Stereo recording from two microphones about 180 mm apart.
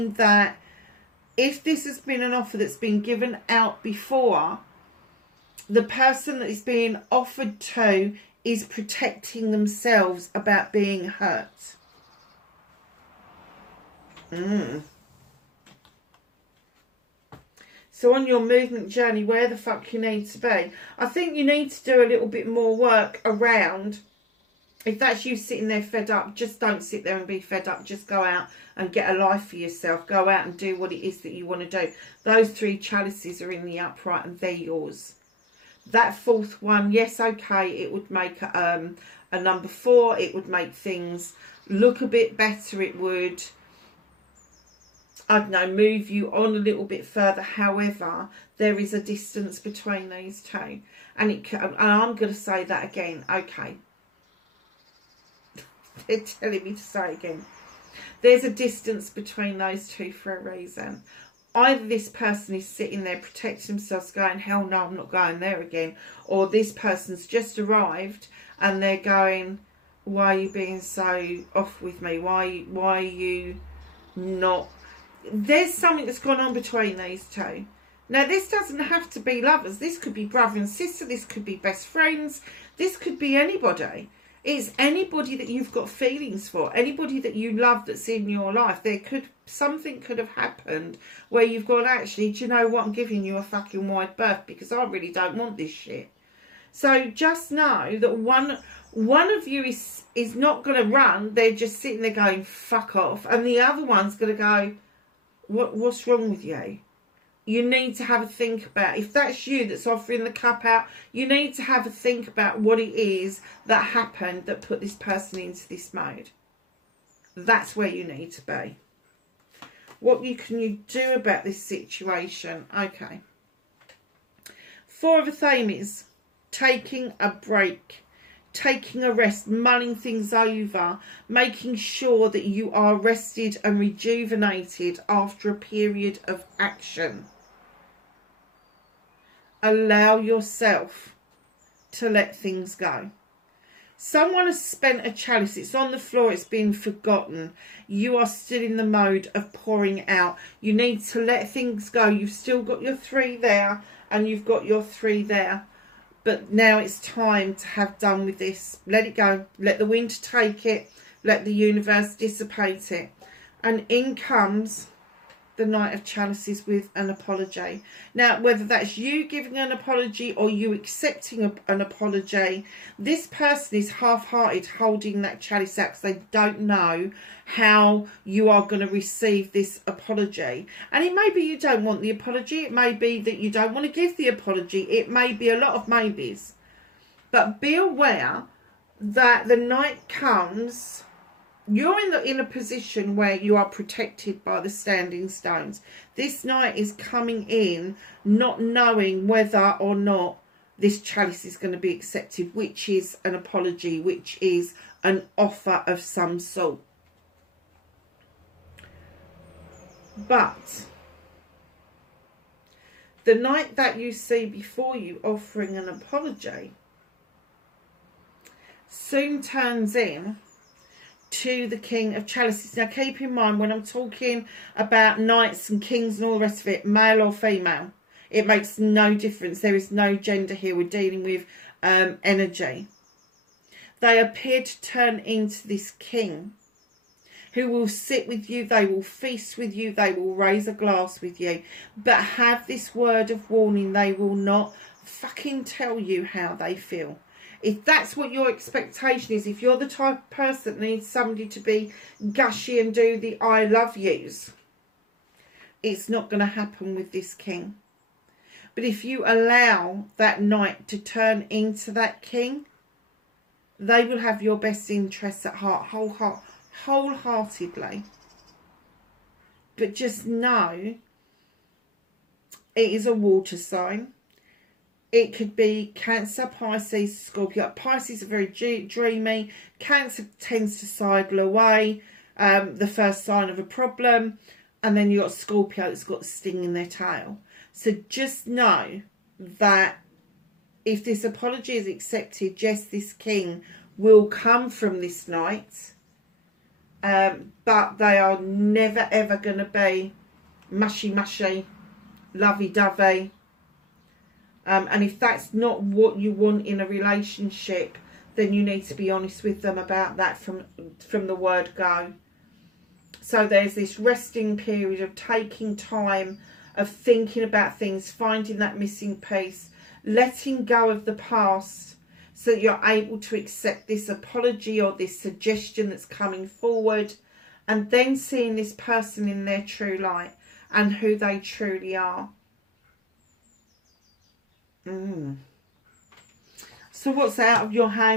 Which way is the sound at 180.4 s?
50° right (ahead or behind).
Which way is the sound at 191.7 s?
60° right (ahead or behind).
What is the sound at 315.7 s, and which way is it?
A woman's voice, 50° right (ahead or behind).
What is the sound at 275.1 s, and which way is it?
Speech, 55° right (ahead or behind).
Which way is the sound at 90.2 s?
55° right (ahead or behind).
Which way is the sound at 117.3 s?
60° right (ahead or behind).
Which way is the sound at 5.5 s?
50° right (ahead or behind).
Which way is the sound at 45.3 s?
55° right (ahead or behind).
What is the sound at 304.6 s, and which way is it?
Speech, 55° right (ahead or behind).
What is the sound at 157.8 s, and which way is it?
Speech, 55° right (ahead or behind).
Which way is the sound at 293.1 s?
50° right (ahead or behind).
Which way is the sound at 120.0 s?
55° right (ahead or behind).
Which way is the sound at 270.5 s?
55° right (ahead or behind).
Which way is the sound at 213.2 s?
60° right (ahead or behind).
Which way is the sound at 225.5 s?
50° right (ahead or behind).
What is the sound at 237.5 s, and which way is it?
A woman's voice, 55° right (ahead or behind).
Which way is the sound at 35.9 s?
50° right (ahead or behind).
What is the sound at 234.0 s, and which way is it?
A woman's voice, 55° right (ahead or behind).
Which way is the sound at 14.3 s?
55° right (ahead or behind).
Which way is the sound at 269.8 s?
55° right (ahead or behind).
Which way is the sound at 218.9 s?
60° right (ahead or behind).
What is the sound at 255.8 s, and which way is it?
Speech, 50° right (ahead or behind).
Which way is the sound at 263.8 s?
55° right (ahead or behind).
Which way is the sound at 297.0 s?
55° right (ahead or behind).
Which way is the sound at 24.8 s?
55° right (ahead or behind).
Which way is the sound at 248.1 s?
60° right (ahead or behind).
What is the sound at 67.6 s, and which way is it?
Speech, 55° right (ahead or behind).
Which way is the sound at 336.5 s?
55° right (ahead or behind).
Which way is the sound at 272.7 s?
50° right (ahead or behind).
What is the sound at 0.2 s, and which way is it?
Speech, 55° right (ahead or behind).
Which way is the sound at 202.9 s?
50° right (ahead or behind).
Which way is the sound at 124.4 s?
55° right (ahead or behind).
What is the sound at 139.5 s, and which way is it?
A woman's voice, 60° right (ahead or behind).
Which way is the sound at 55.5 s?
55° right (ahead or behind).